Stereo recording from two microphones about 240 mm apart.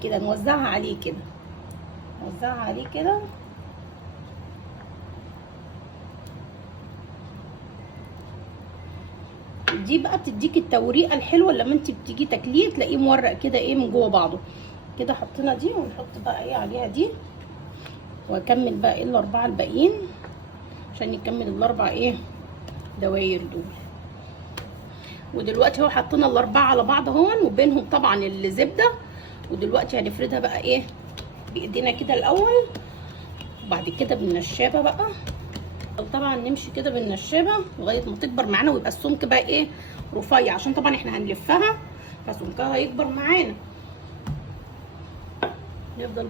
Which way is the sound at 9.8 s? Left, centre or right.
Centre.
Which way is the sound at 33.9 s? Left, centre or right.
Centre.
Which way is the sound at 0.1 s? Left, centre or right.
Centre.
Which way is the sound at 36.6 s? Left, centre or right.
Centre.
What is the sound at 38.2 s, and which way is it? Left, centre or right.
Speech, centre.